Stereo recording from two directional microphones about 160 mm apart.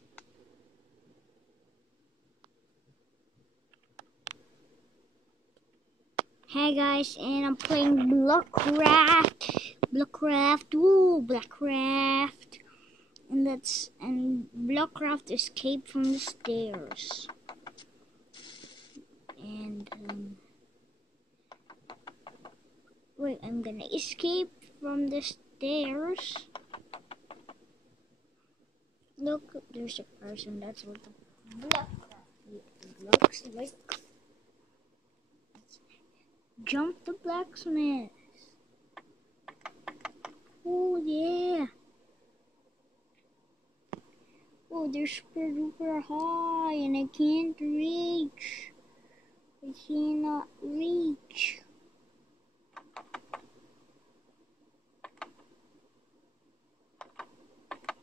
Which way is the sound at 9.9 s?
Centre (ahead or behind).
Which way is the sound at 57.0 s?
5° left (ahead or behind).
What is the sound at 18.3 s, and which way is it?
Mechanisms, 30° left (ahead or behind).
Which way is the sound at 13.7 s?
Centre (ahead or behind).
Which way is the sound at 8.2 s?
20° left (ahead or behind).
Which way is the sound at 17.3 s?
25° left (ahead or behind).